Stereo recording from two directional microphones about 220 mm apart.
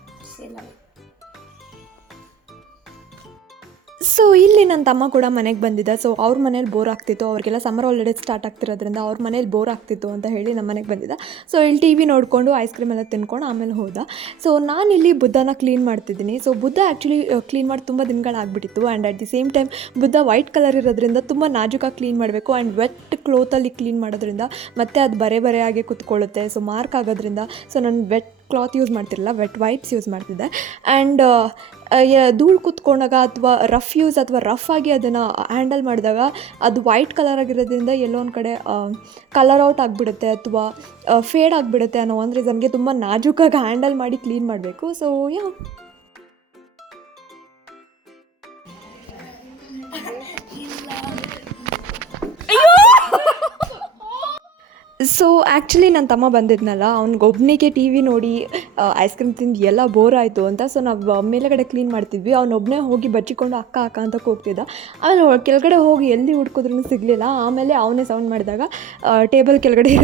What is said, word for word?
ಸೇಲಲ್ಲಿ. So ಇಲ್ಲಿ ನನ್ನ ತಮ್ಮ ಕೂಡ ಮನೆಗೆ ಬಂದಿದ್ದ. ಸೊ ಅವ್ರ ಮನೇಲಿ ಬೋರ್ ಆಗ್ತಿತ್ತು, ಅವ್ರಿಗೆಲ್ಲ ಸಮ್ಮರ್ ಹಾಲಿಡೇಸ್ ಸ್ಟಾರ್ಟ್ ಆಗ್ತಿರೋದ್ರಿಂದ ಅವ್ರ ಮನೇಲಿ ಬೋರ್ ಆಗ್ತಿತ್ತು ಅಂತ ಹೇಳಿ ನಮ್ಮ ಮನೆಗೆ ಬಂದಿದ್ದ. ಸೊ ಇಲ್ಲಿ ಟಿ ವಿ ನೋಡಿಕೊಂಡು ಐಸ್ ಕ್ರೀಮ್ ಎಲ್ಲ ತಿನ್ಕೊಂಡು ಆಮೇಲೆ ಹೋದ. ಸೊ ನಾನಿಲ್ಲಿ ಬುದ್ಧನ ಕ್ಲೀನ್ ಮಾಡ್ತಿದ್ದೀನಿ. ಸೊ ಬುದ್ಧ ಆ್ಯಕ್ಚುಲಿ ಕ್ಲೀನ್ ಮಾಡಿ ತುಂಬ ದಿನಗಳಾಗ್ಬಿಟ್ಟಿತ್ತು. And at the same time Buddha white colour ಇರೋದ್ರಿಂದ ತುಂಬ ನಾಜೂಕಾಗಿ ಕ್ಲೀನ್ ಮಾಡಬೇಕು. ಆ್ಯಂಡ್ ವೆಟ್ ಕ್ಲೋತಲ್ಲಿ ಕ್ಲೀನ್ ಮಾಡೋದ್ರಿಂದ ಮತ್ತೆ ಅದು ಬರೆ ಬರೆಯಾಗಿ ಕುತ್ಕೊಳ್ಳುತ್ತೆ. ಸೊ ಮಾರ್ಕ್ ಆಗೋದ್ರಿಂದ ಸೊ ನಾನು ವೆಟ್ ಕ್ಲಾತ್ ಯೂಸ್ ಮಾಡ್ತಿರಲಿಲ್ಲ, ವೆಟ್ ವೈಪ್ಸ್ ಯೂಸ್ ಮಾಡ್ತಿದ್ದೆ. ಆ್ಯಂಡ್ ಧೂಳು ಕುತ್ಕೊಂಡಾಗ ಅಥವಾ ರಫ್ ಯೂಸ್ ಅಥವಾ ರಫ್ ಆಗಿ ಅದನ್ನು ಹ್ಯಾಂಡಲ್ ಮಾಡಿದಾಗ ಅದು ವೈಟ್ ಕಲರ್ ಆಗಿರೋದ್ರಿಂದ ಎಲ್ಲೋ ಒಂದು ಕಡೆ ಕಲರ್ ಔಟ್ ಆಗಿಬಿಡುತ್ತೆ ಅಥವಾ ಫೇಡ್ ಆಗಿಬಿಡುತ್ತೆ ಅನ್ನೋ ಒಂದು ರೀಸನ್ಗೆ ತುಂಬ ನಾಜೂಕಾಗಿ ಹ್ಯಾಂಡಲ್ ಮಾಡಿ ಕ್ಲೀನ್ ಮಾಡಬೇಕು. ಸೊ ಯಾ ಸೊ ಆ್ಯಕ್ಚುಲಿ ನನ್ನ ತಮ್ಮ ಬಂದಿದ್ನಲ್ಲ, ಅವ್ನಿಗೊಬ್ಬನಿಗೆ ಟಿ ವಿ ನೋಡಿ ಐಸ್ ಕ್ರೀಮ್ ತಿಂದು ಎಲ್ಲ ಬೋರ್ ಆಯಿತು ಅಂತ. ಸೊ ನಾವು ಮೇಲೆಗಡೆ ಕ್ಲೀನ್ ಮಾಡ್ತಿದ್ವಿ. ಅವನೊಬ್ಬನೇ ಹೋಗಿ ಬಚ್ಚಿಕೊಂಡು ಅಕ್ಕ ಅಕ್ಕ ಅಂತ ಕೂಗ್ತಿದ್ದ. ಆಮೇಲೆ ಕೆಳಗಡೆ ಹೋಗಿ ಎಲ್ಲಿ ಹುಡ್ಕಿದ್ರೂ ಸಿಗಲಿಲ್ಲ. ಆಮೇಲೆ ಅವನೇ ಸೌಂಡ್ ಮಾಡಿದಾಗ ಟೇಬಲ್ ಕೆಳಗಡೆ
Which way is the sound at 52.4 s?
5° left (ahead or behind).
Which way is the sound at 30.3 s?
40° right (ahead or behind).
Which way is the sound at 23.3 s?
30° right (ahead or behind).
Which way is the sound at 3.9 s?
35° right (ahead or behind).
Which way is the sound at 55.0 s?
45° right (ahead or behind).